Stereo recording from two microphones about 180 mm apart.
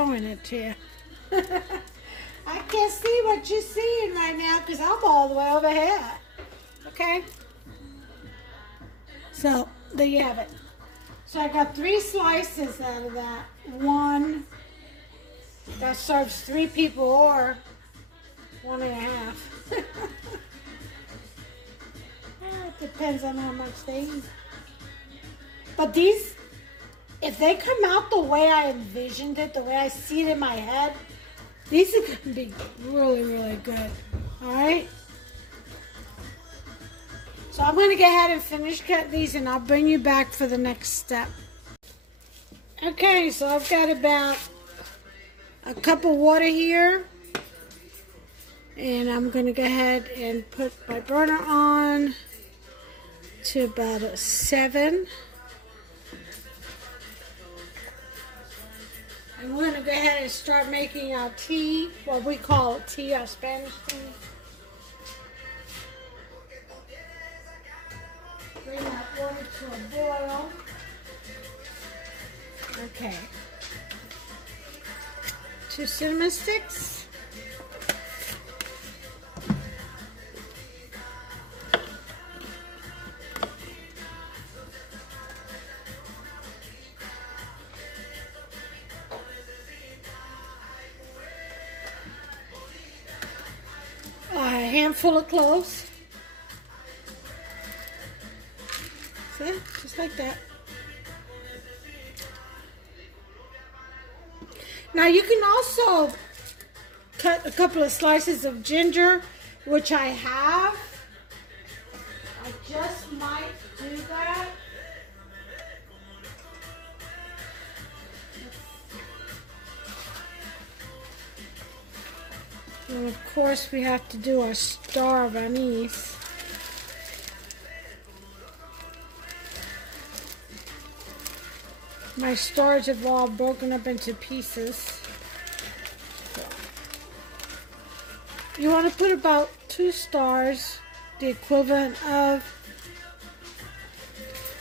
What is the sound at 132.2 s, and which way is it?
Speech, 60° right (ahead or behind).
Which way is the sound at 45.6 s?
50° right (ahead or behind).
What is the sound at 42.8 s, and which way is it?
A woman's voice, 40° right (ahead or behind).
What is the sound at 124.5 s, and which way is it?
Speech, 60° right (ahead or behind).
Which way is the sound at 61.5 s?
45° right (ahead or behind).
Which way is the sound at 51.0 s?
35° right (ahead or behind).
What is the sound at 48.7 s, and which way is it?
A woman's voice, 45° right (ahead or behind).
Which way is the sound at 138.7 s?
55° right (ahead or behind).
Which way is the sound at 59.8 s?
60° right (ahead or behind).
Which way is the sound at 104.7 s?
50° right (ahead or behind).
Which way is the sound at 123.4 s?
65° right (ahead or behind).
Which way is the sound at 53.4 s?
50° right (ahead or behind).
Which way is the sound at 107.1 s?
45° right (ahead or behind).